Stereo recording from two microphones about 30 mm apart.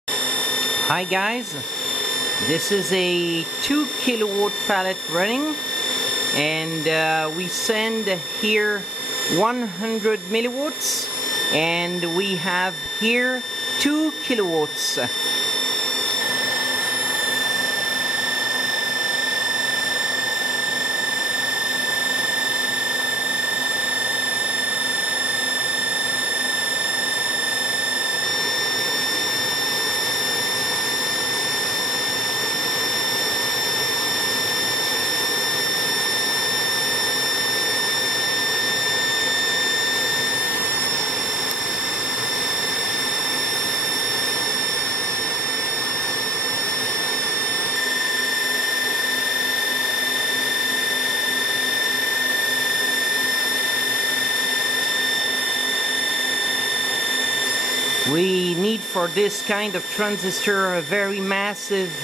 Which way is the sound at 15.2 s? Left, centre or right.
Centre.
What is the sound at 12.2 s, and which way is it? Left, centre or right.
Speech, centre.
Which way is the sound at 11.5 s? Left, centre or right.
Right.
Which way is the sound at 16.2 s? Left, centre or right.
Centre.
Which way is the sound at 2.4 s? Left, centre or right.
Centre.